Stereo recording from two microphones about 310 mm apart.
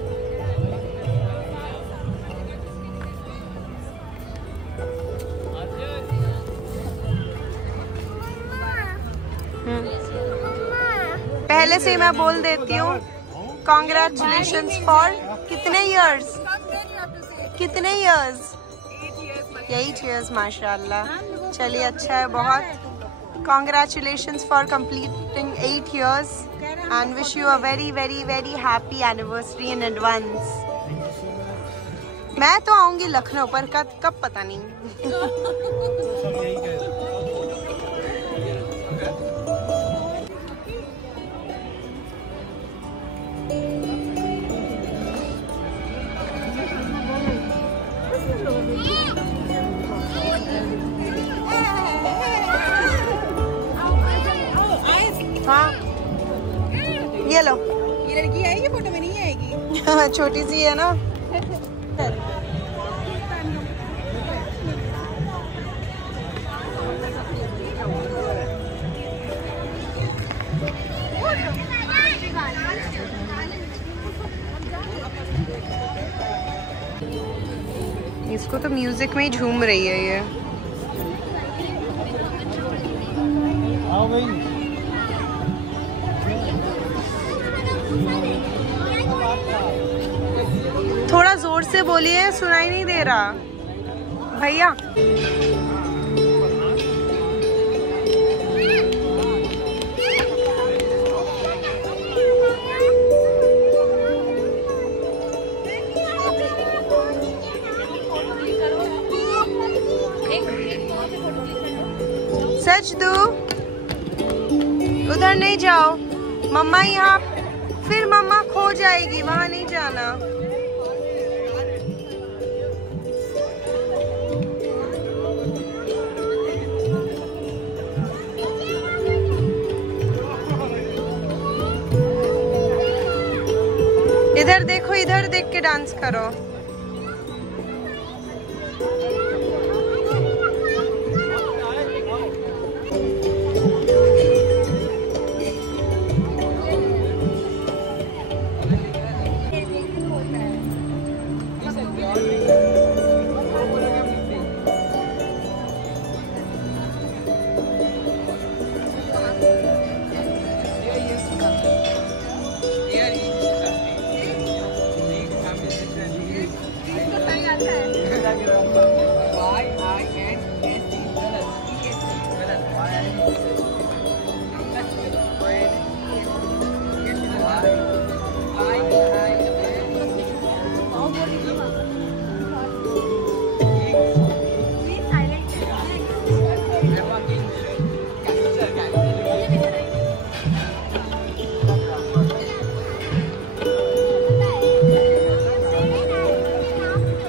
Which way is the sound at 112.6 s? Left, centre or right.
Centre.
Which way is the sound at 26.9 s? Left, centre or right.
Centre.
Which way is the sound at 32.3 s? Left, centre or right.
Centre.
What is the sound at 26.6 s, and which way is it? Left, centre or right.
Speech, right.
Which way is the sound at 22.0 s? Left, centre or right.
Centre.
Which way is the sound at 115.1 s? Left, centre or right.
Centre.